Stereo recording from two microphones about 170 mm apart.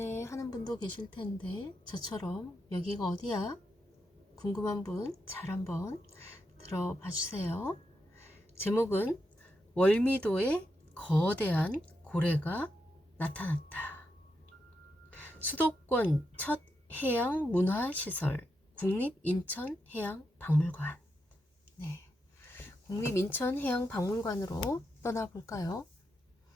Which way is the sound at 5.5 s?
15° left (ahead or behind).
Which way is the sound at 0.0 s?
15° left (ahead or behind).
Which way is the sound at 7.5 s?
15° left (ahead or behind).